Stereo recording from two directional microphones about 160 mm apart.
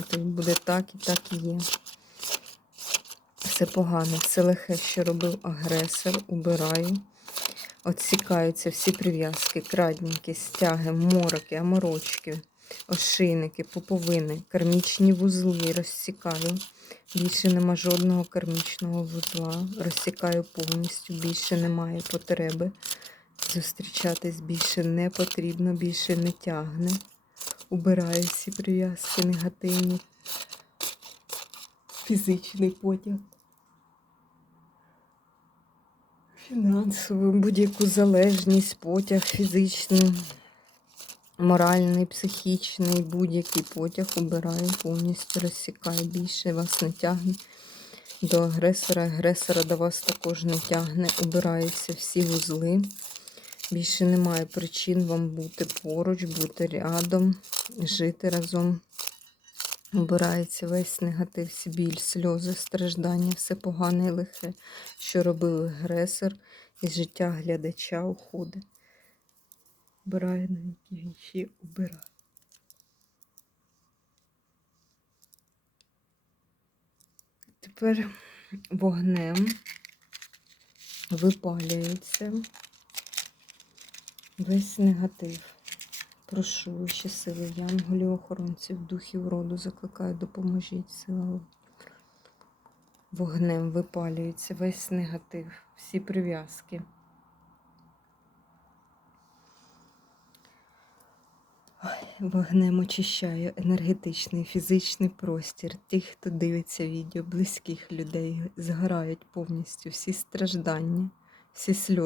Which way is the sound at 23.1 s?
25° left (ahead or behind).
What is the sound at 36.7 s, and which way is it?
Speech, 30° left (ahead or behind).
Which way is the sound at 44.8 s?
30° left (ahead or behind).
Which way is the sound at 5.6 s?
30° left (ahead or behind).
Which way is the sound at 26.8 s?
30° left (ahead or behind).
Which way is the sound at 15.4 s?
35° left (ahead or behind).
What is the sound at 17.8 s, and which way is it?
Speech, 35° left (ahead or behind).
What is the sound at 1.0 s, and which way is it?
Speech, 35° left (ahead or behind).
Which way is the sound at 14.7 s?
25° left (ahead or behind).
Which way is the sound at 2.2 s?
35° left (ahead or behind).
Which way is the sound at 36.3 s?
30° left (ahead or behind).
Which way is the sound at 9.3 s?
30° left (ahead or behind).